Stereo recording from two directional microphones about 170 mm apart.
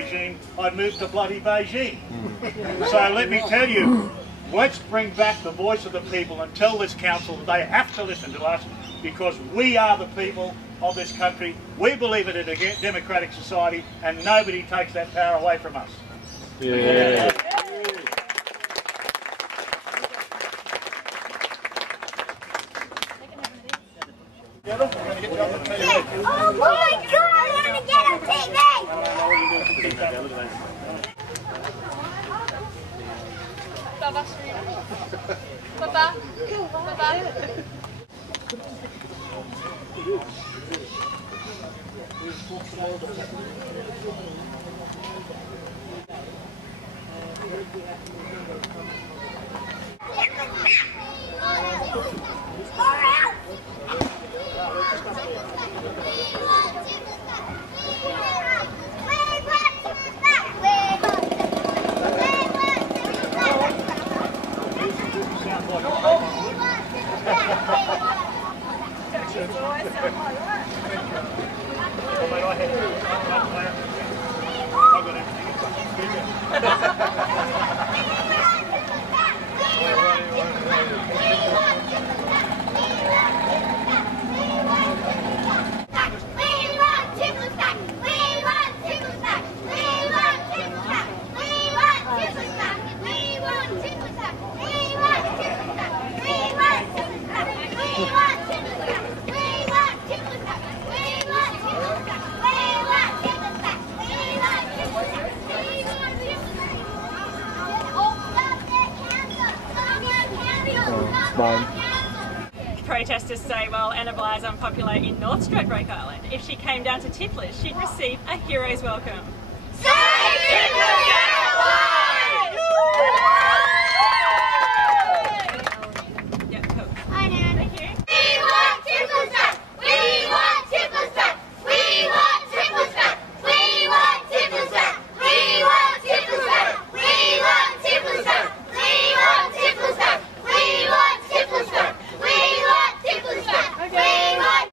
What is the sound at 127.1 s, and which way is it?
Vehicle, 5° left (ahead or behind).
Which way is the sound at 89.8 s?
Centre (ahead or behind).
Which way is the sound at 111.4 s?
25° left (ahead or behind).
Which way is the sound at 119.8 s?
5° left (ahead or behind).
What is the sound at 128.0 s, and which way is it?
Children playing, centre (ahead or behind).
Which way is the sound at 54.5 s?
20° left (ahead or behind).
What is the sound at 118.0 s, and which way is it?
Speech, 5° left (ahead or behind).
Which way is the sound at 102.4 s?
5° right (ahead or behind).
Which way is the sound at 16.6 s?
25° left (ahead or behind).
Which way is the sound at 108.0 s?
10° left (ahead or behind).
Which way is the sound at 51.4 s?
25° left (ahead or behind).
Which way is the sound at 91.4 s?
Centre (ahead or behind).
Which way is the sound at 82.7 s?
30° right (ahead or behind).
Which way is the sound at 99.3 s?
Centre (ahead or behind).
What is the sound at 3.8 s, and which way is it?
Speech, 20° left (ahead or behind).